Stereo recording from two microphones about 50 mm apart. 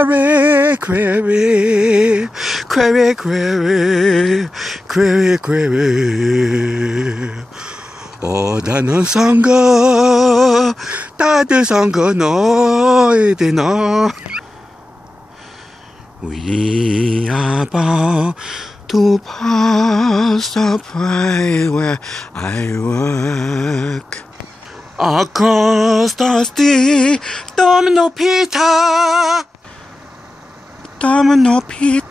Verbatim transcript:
Query, query, query, query, query, query. 오다는 선거, 다들 선거 넣어야 되나? We are about to pass the place where I work. Across the street, Domino Pizza, Domino Pizza.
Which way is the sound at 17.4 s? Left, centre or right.
Centre.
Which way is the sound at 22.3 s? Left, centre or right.
Left.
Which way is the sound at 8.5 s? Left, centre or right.
Right.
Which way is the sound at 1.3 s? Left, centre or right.
Centre.